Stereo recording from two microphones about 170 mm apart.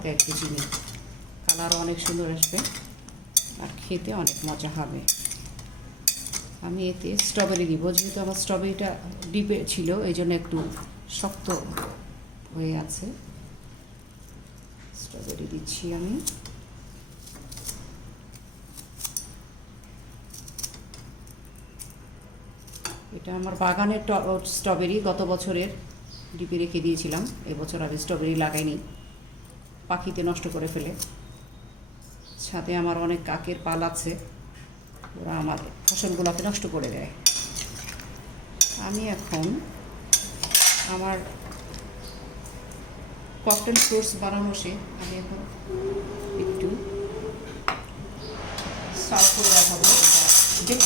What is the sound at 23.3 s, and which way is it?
Speech, 35° right (ahead or behind).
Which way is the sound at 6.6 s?
35° right (ahead or behind).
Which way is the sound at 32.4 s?
40° right (ahead or behind).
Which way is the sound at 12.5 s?
35° right (ahead or behind).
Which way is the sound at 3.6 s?
35° right (ahead or behind).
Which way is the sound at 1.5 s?
40° right (ahead or behind).